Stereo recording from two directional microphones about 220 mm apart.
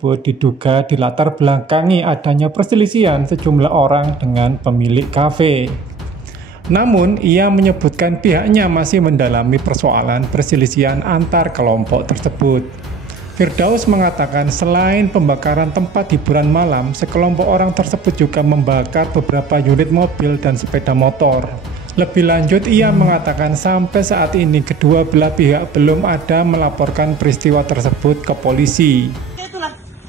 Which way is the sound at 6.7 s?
40° right (ahead or behind).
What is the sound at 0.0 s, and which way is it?
Speech, 20° right (ahead or behind).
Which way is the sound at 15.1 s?
45° right (ahead or behind).